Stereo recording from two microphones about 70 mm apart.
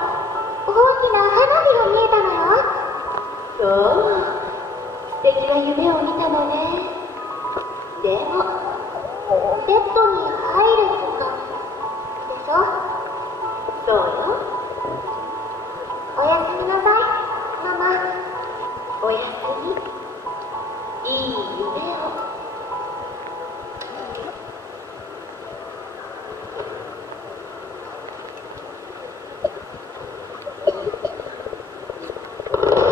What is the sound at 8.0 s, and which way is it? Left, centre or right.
Music, right.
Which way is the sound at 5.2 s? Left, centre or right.
Right.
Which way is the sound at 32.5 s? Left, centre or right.
Right.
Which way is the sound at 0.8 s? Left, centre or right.
Right.